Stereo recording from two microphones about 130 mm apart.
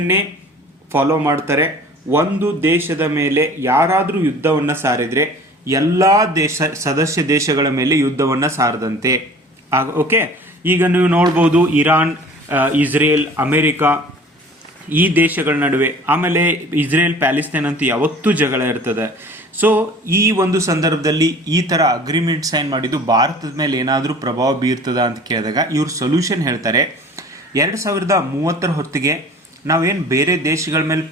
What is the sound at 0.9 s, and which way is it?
Speech, 20° right (ahead or behind).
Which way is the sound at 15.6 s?
15° right (ahead or behind).